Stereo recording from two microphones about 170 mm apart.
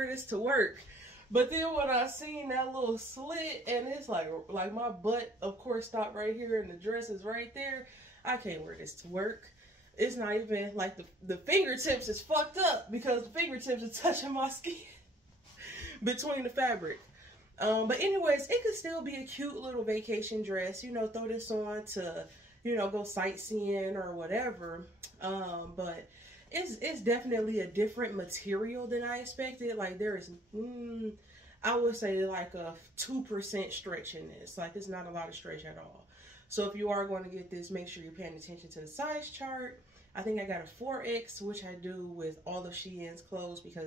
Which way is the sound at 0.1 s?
10° right (ahead or behind).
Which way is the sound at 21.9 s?
15° right (ahead or behind).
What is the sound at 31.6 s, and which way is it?
Speech, 15° right (ahead or behind).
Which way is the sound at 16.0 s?
15° right (ahead or behind).